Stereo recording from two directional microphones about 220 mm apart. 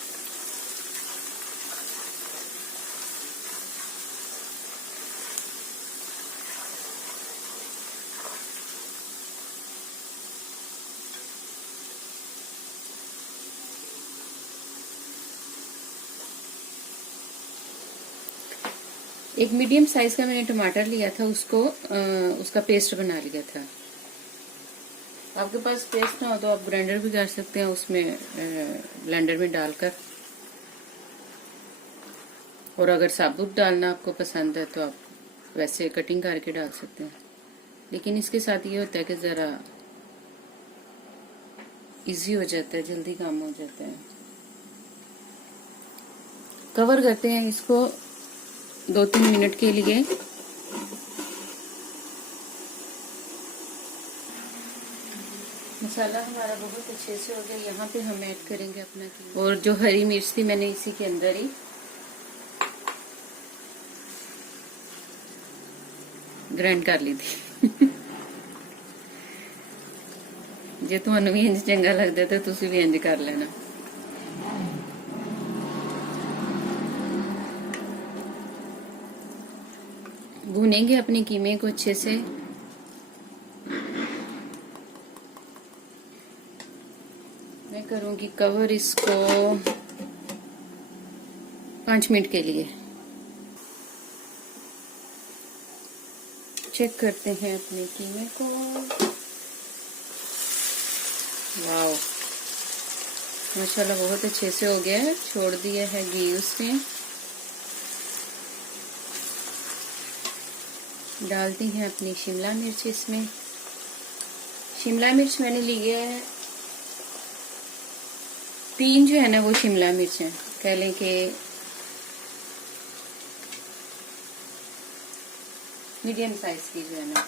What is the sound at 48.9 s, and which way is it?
Speech, 40° left (ahead or behind).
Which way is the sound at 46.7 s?
20° right (ahead or behind).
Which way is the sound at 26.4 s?
50° right (ahead or behind).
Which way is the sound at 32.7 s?
45° right (ahead or behind).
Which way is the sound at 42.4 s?
50° right (ahead or behind).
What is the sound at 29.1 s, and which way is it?
Speech, 50° right (ahead or behind).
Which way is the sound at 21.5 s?
50° right (ahead or behind).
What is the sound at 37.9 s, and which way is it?
Speech, 50° right (ahead or behind).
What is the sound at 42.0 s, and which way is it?
Speech, 50° right (ahead or behind).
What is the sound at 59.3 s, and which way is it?
Speech, 45° right (ahead or behind).